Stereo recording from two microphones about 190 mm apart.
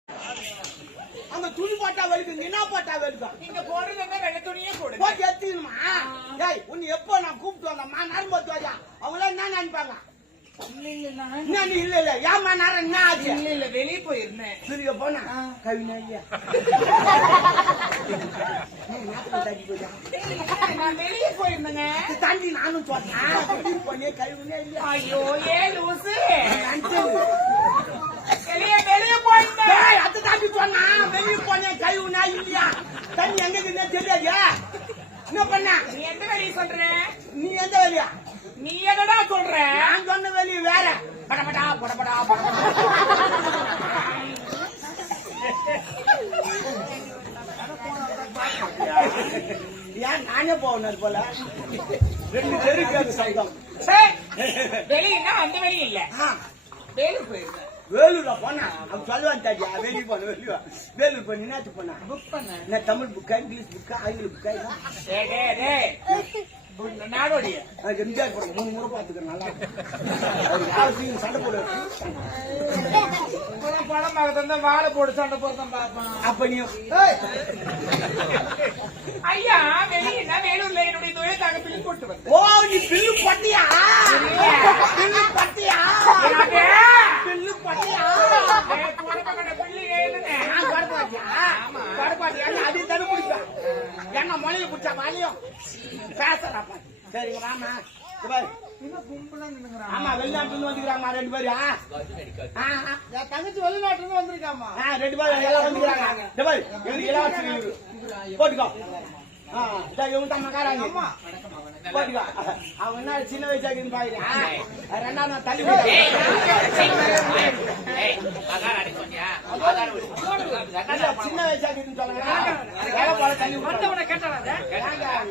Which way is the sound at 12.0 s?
15° left (ahead or behind).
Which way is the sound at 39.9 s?
10° left (ahead or behind).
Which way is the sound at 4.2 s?
10° right (ahead or behind).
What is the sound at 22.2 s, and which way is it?
Speech, 15° left (ahead or behind).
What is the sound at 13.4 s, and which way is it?
Speech, 10° right (ahead or behind).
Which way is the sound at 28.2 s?
65° right (ahead or behind).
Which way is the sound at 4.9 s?
15° left (ahead or behind).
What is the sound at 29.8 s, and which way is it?
Speech, 10° left (ahead or behind).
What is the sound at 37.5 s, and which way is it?
Speech, 10° left (ahead or behind).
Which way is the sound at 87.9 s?
10° left (ahead or behind).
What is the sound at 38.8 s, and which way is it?
A woman's voice, 10° right (ahead or behind).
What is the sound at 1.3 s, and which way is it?
A man's voice, 15° left (ahead or behind).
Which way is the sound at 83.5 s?
15° left (ahead or behind).